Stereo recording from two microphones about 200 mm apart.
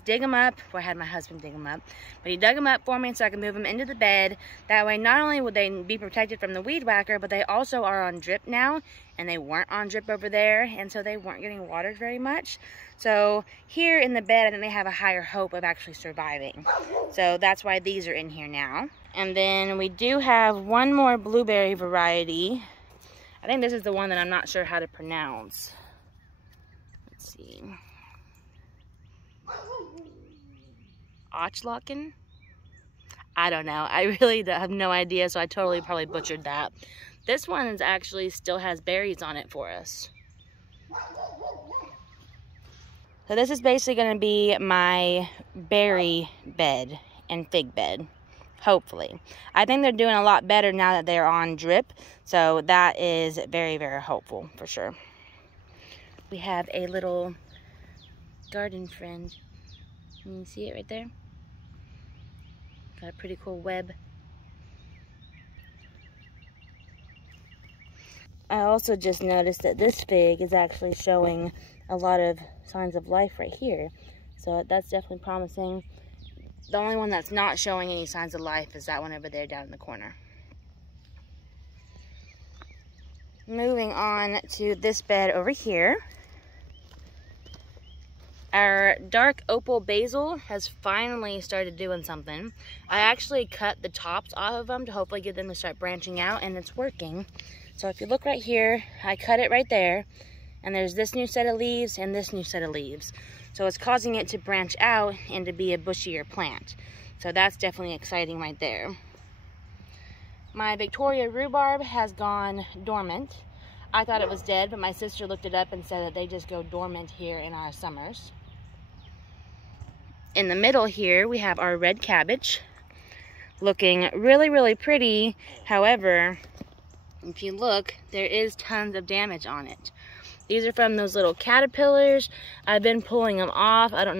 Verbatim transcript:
dig them up. Well, I had my husband dig them up, but he dug them up for me so I could move them into the bed. That way, not only would they be protected from the weed whacker, but they also are on drip now, and they weren't on drip over there, and so they weren't getting watered very much. So here in the bed, I think they have a higher hope of actually surviving. So that's why these are in here now. And then we do have one more blueberry variety. I think this is the one that I'm not sure how to pronounce. Let's see. Ochlocken? I don't know. I really have no idea, so I totally probably butchered that. This one is actually still has berries on it for us. So this is basically going to be my berry bed and fig bed, hopefully. I think they're doing a lot better now that they're on drip, so that is very, very hopeful for sure. We have a little garden friend. Can you see it right there? Got a pretty cool web. I also just noticed that this fig is actually showing a lot of signs of life right here. So that's definitely promising. The only one that's not showing any signs of life is that one over there down in the corner. Moving on to this bed over here. Our dark opal basil has finally started doing something. I actually cut the tops off of them to hopefully get them to start branching out, and it's working. So if you look right here, I cut it right there, and there's this new set of leaves and this new set of leaves. So it's causing it to branch out and to be a bushier plant. So that's definitely exciting right there. My Victoria rhubarb has gone dormant. I thought it was dead, but my sister looked it up and said that they just go dormant here in our summers. In the middle here, we have our red cabbage, looking really, really pretty. However, if you look, there is tons of damage on it. These are from those little caterpillars. I've been pulling them off. I don't know.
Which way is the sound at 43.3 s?
Centre (ahead or behind).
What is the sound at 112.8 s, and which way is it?
Speech, 20° left (ahead or behind).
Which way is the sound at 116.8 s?
15° left (ahead or behind).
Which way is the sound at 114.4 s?
15° left (ahead or behind).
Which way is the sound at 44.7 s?
5° left (ahead or behind).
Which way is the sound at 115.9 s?
15° left (ahead or behind).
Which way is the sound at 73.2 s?
15° left (ahead or behind).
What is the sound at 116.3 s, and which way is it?
Speech, 30° left (ahead or behind).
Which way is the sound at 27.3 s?
5° left (ahead or behind).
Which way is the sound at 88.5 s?
5° left (ahead or behind).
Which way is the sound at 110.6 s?
10° left (ahead or behind).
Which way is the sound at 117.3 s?
25° left (ahead or behind).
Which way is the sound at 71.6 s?
10° left (ahead or behind).